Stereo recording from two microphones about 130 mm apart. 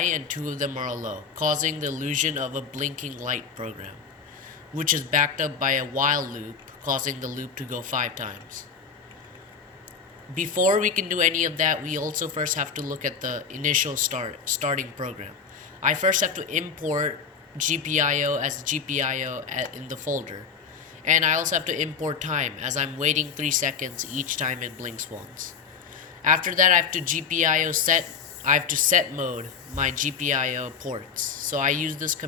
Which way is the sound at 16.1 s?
85° right.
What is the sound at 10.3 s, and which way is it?
Speech, 90° right.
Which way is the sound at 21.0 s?
75° right (ahead or behind).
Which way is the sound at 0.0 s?
90° right.